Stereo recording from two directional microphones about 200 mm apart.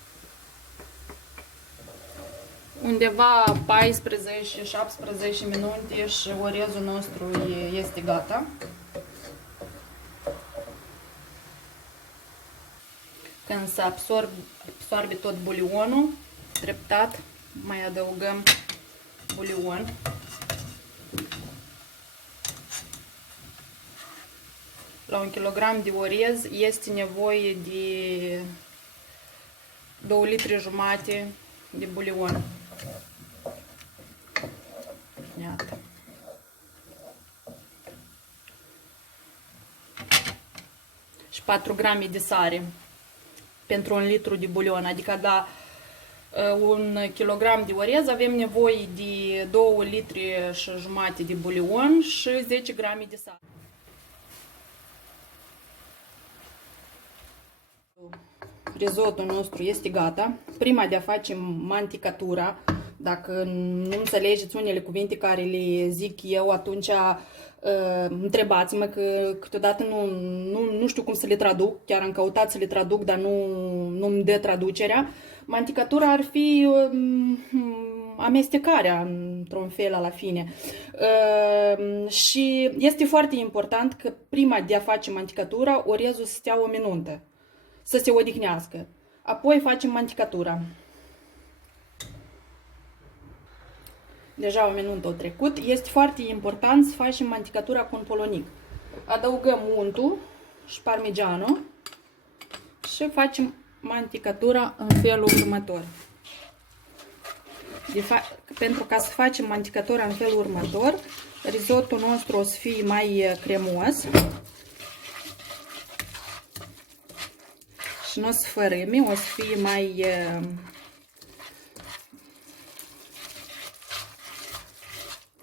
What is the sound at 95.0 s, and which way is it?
Speech, 40° right (ahead or behind).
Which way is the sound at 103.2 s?
40° right (ahead or behind).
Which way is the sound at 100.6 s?
40° right (ahead or behind).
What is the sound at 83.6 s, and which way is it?
Speech, 40° right (ahead or behind).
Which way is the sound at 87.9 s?
40° right (ahead or behind).